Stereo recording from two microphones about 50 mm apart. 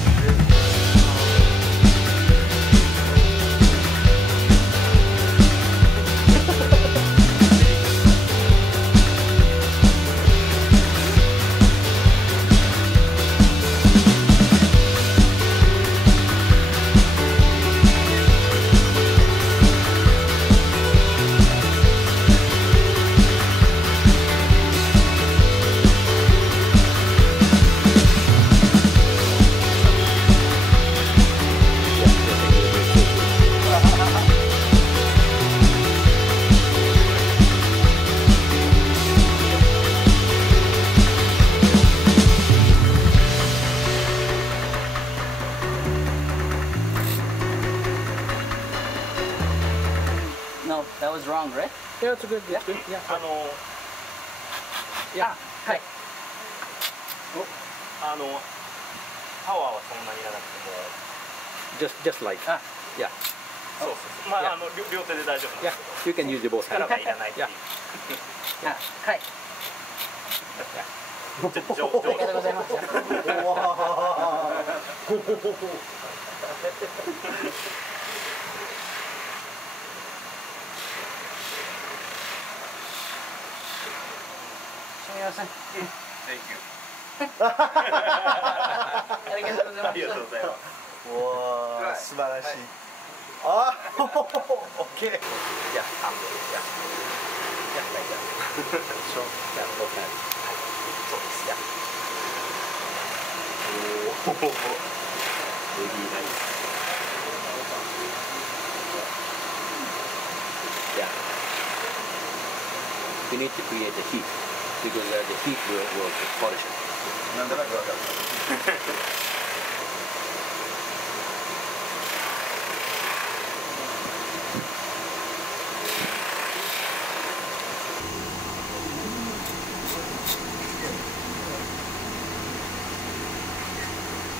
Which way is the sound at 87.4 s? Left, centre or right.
Right.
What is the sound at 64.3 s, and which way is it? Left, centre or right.
Speech, right.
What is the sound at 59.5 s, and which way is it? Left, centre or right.
Speech, right.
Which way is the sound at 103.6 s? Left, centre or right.
Centre.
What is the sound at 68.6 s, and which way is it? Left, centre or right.
Speech, centre.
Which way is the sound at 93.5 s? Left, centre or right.
Right.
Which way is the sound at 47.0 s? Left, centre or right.
Centre.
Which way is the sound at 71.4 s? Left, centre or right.
Left.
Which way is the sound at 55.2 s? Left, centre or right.
Right.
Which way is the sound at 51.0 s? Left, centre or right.
Right.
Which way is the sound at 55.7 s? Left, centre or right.
Centre.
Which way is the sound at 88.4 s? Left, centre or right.
Right.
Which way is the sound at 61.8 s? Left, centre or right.
Right.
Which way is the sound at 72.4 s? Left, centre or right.
Centre.